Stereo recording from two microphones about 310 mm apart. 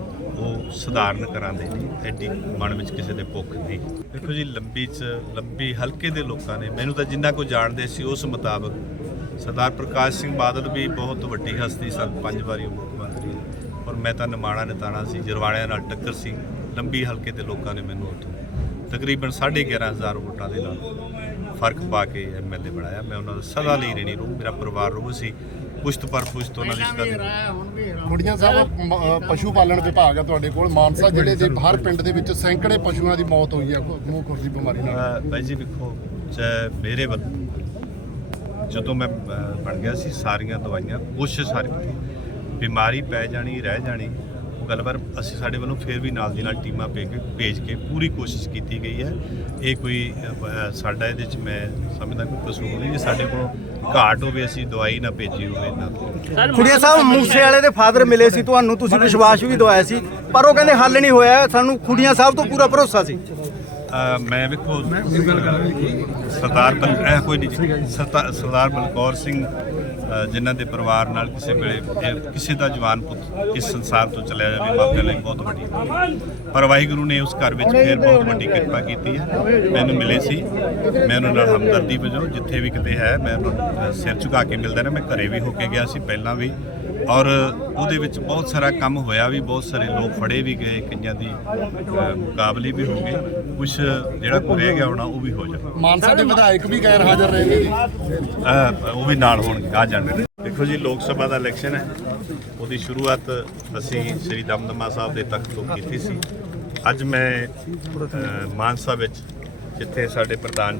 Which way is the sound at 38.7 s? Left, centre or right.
Centre.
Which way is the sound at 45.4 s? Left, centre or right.
Centre.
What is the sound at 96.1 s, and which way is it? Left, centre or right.
Speech, right.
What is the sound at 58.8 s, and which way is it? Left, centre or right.
Speech, centre.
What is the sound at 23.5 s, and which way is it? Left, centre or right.
Speech, centre.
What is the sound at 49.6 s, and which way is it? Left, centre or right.
Speech, centre.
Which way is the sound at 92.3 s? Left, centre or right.
Centre.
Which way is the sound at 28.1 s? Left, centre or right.
Right.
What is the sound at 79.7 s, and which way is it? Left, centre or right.
Speech, centre.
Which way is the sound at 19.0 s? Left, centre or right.
Centre.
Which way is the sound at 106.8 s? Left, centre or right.
Centre.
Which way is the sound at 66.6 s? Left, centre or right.
Centre.